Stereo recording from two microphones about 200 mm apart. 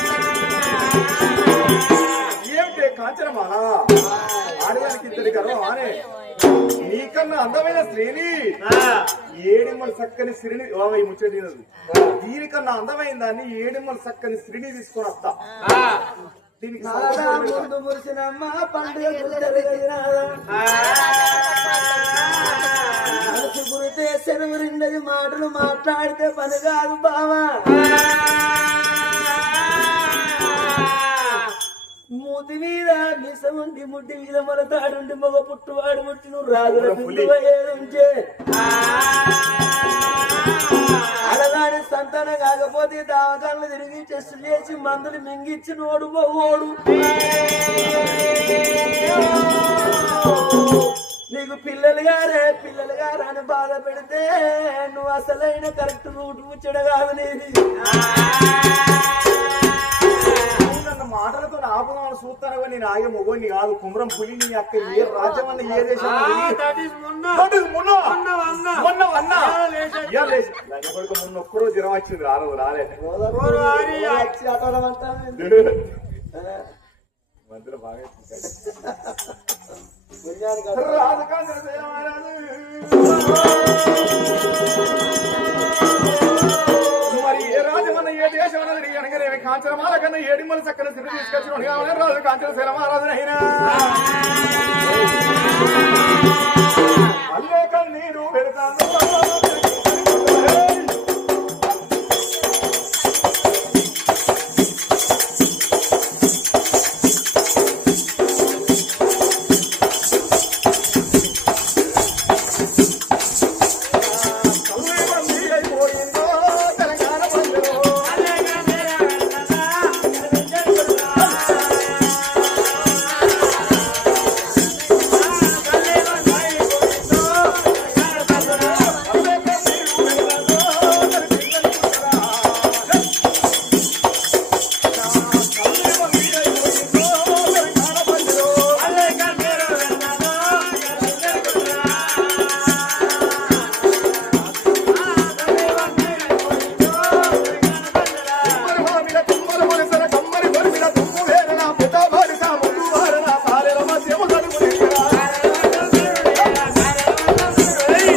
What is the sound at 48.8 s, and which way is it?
Music, centre (ahead or behind).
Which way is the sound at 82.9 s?
Centre (ahead or behind).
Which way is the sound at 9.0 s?
10° right (ahead or behind).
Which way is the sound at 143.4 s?
Centre (ahead or behind).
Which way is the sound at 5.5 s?
10° left (ahead or behind).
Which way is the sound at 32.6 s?
15° left (ahead or behind).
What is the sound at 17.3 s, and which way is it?
Music, centre (ahead or behind).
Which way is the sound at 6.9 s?
10° right (ahead or behind).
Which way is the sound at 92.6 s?
10° right (ahead or behind).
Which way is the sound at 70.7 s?
5° right (ahead or behind).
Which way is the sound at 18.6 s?
20° left (ahead or behind).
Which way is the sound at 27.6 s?
Centre (ahead or behind).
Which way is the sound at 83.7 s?
Centre (ahead or behind).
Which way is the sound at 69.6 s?
5° left (ahead or behind).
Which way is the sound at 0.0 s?
Centre (ahead or behind).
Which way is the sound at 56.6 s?
15° left (ahead or behind).